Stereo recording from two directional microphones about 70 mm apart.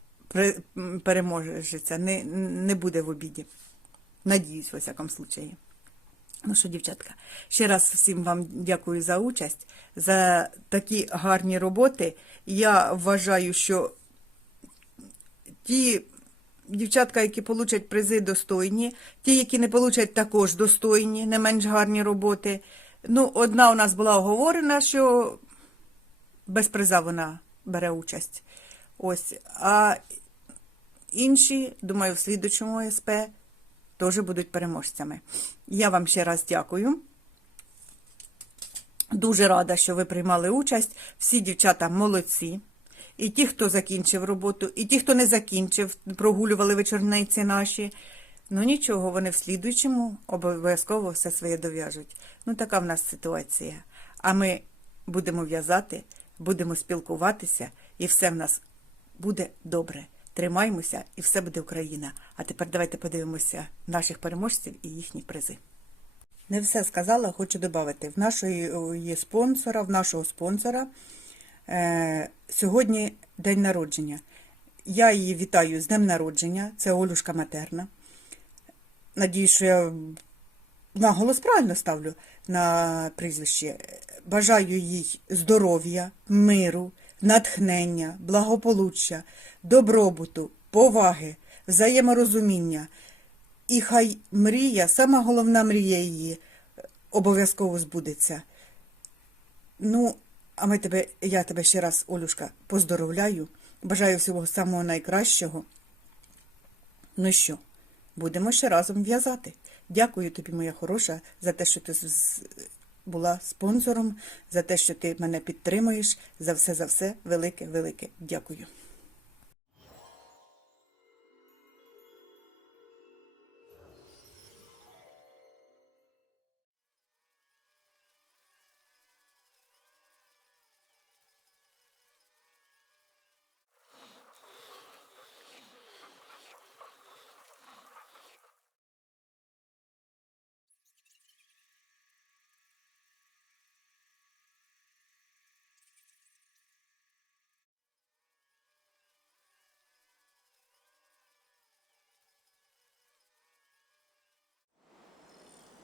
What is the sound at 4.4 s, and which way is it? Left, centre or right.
A man's voice, right.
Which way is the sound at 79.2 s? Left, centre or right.
Right.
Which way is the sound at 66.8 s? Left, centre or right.
Right.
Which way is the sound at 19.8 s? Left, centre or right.
Centre.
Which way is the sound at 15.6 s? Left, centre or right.
Centre.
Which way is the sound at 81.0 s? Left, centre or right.
Right.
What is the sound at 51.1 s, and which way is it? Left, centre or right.
Speech, right.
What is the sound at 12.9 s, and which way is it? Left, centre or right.
Speech, centre.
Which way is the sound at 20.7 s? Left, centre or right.
Right.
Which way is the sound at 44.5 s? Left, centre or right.
Right.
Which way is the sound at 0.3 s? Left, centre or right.
Right.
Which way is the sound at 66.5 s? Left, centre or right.
Right.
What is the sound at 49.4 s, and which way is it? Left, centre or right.
Speech, right.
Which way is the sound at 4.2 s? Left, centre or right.
Right.